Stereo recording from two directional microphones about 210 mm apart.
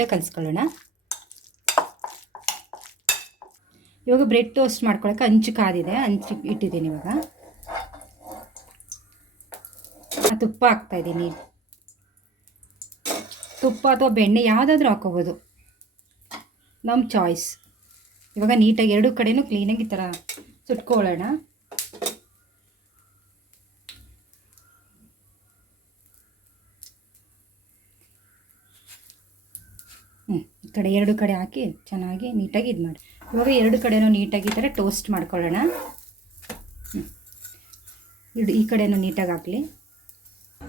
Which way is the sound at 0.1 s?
35° right (ahead or behind).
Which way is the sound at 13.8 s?
40° right (ahead or behind).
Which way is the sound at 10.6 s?
35° right (ahead or behind).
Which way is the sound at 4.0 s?
35° right (ahead or behind).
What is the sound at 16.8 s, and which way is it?
Speech, 40° right (ahead or behind).